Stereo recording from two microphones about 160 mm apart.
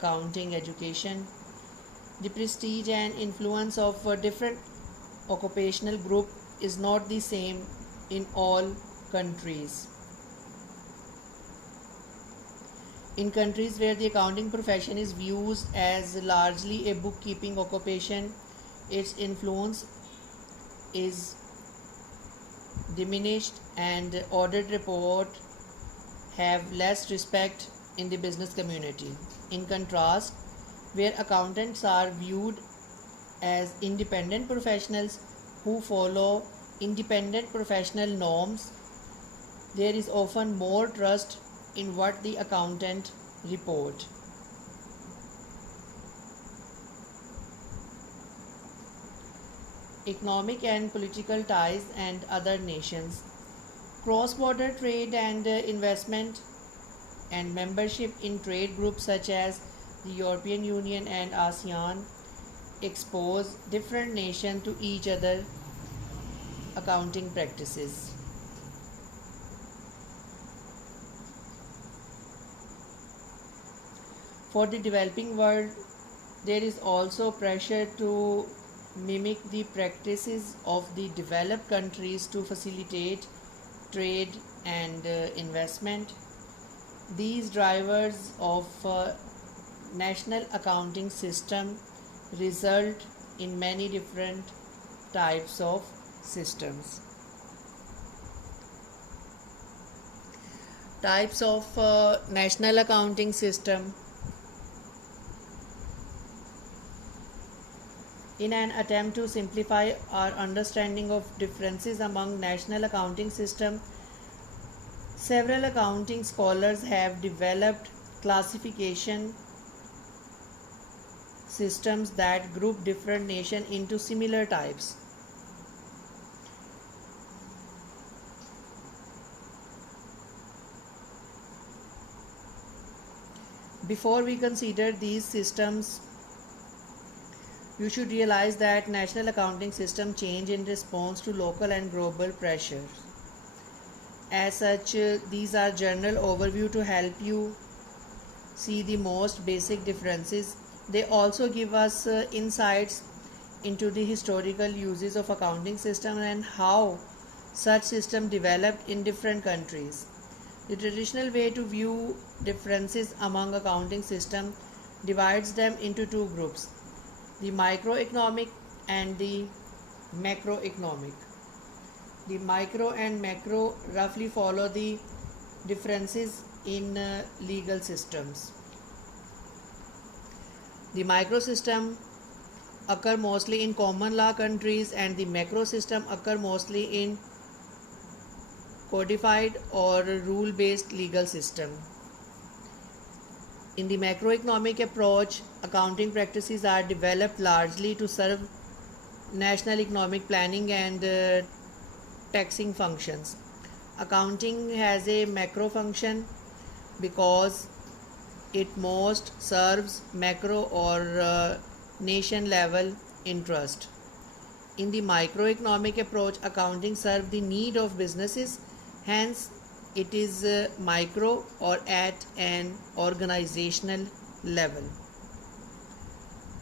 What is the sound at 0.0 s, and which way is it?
Speech, 65° left (ahead or behind).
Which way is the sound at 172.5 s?
75° left (ahead or behind).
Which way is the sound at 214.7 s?
85° left.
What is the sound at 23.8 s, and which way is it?
Speech, 65° left (ahead or behind).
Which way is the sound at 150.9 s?
75° left (ahead or behind).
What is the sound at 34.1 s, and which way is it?
Speech, 70° left (ahead or behind).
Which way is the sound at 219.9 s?
85° left.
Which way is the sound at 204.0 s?
80° left.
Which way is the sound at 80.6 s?
60° left (ahead or behind).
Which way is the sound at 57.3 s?
60° left (ahead or behind).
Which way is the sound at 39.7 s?
55° left (ahead or behind).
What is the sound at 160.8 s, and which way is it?
Speech, 80° left.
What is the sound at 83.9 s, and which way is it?
Speech, 60° left (ahead or behind).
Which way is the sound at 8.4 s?
55° left (ahead or behind).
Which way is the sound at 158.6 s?
85° left.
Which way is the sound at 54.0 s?
60° left (ahead or behind).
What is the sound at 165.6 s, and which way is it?
Speech, 75° left (ahead or behind).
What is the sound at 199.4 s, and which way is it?
A woman's voice, 90° left.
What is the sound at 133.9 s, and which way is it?
Speech, 80° left.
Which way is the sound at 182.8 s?
90° left.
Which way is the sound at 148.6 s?
75° left (ahead or behind).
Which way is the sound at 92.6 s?
65° left (ahead or behind).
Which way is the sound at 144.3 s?
80° left.